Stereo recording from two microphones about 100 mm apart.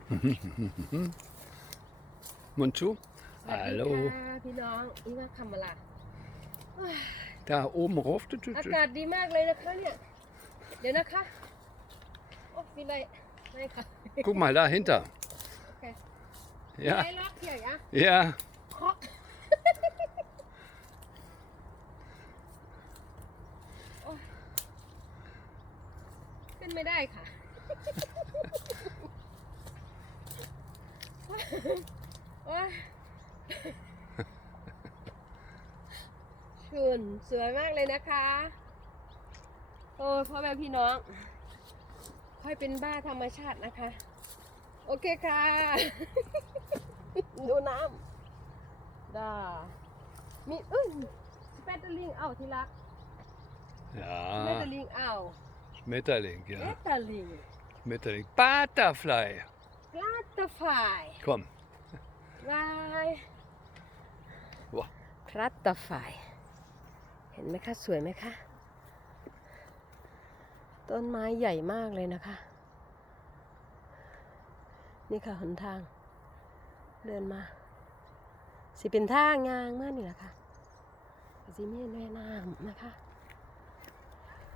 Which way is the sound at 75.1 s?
5° right (ahead or behind).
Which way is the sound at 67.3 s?
25° right (ahead or behind).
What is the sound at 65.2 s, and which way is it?
Speech, centre (ahead or behind).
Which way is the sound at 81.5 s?
5° right (ahead or behind).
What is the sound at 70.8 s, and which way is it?
Speech, 10° right (ahead or behind).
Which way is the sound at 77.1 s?
5° right (ahead or behind).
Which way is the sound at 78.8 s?
5° right (ahead or behind).